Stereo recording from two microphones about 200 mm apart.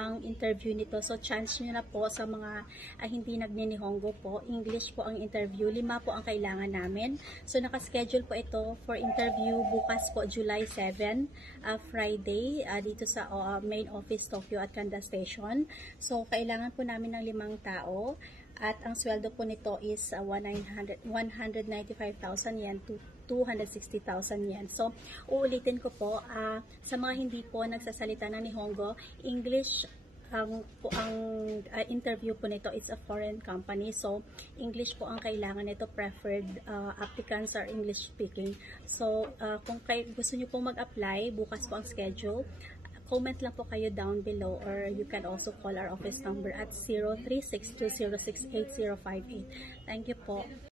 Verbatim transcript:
ang interview nito. So, chance nyo na po sa mga ah, hindi nagninihongo po. English po ang interview. Lima po ang kailangan namin. So, nakaschedule po ito for interview bukas po, July seventh, uh, Friday, uh, dito sa uh, main office Tokyo at Kanda Station. So, kailangan po namin ng limang tao. At ang sweldo po nito is uh, one hundred ninety-five thousand yen to two hundred sixty thousand yen. So, uulitin ko po, uh, sa mga hindi po nagsasalita ng Nihongo, English, ang, po, ang uh, interview po nito is a foreign company. So, English po ang kailangan nito. Preferred uh, applicants are English speaking. So, uh, kung kayo, gusto nyo po mag-apply, bukas po ang schedule. Comment lang po kayo down below, or you can also call our office number at zero three six two zero six eight zero five eight. Thank you po.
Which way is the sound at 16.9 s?
10° right (ahead or behind).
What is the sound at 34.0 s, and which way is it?
A woman's voice, 5° right (ahead or behind).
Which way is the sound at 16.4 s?
10° right (ahead or behind).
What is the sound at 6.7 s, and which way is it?
A woman's voice, 5° right (ahead or behind).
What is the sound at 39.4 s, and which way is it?
A woman's voice, 10° right (ahead or behind).